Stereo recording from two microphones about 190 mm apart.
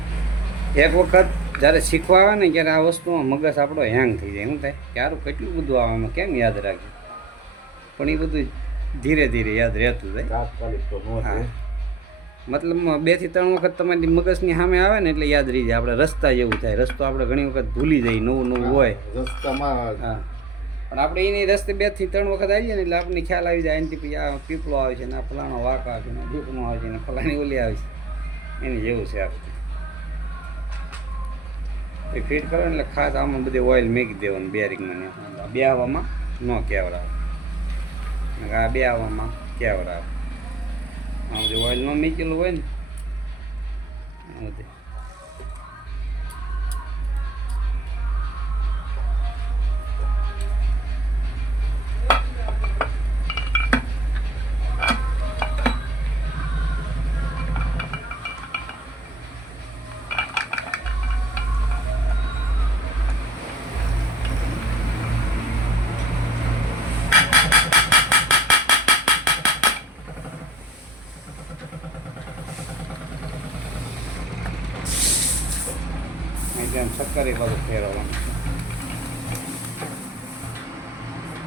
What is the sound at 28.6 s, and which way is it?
Speech, 65° right (ahead or behind).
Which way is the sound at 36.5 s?
65° right (ahead or behind).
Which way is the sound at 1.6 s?
55° right (ahead or behind).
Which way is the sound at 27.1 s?
60° right (ahead or behind).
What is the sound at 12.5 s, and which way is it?
A man's voice, 65° right (ahead or behind).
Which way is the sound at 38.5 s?
60° right (ahead or behind).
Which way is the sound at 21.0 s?
55° right (ahead or behind).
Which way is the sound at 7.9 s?
60° right (ahead or behind).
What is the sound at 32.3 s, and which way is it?
Speech, 60° right (ahead or behind).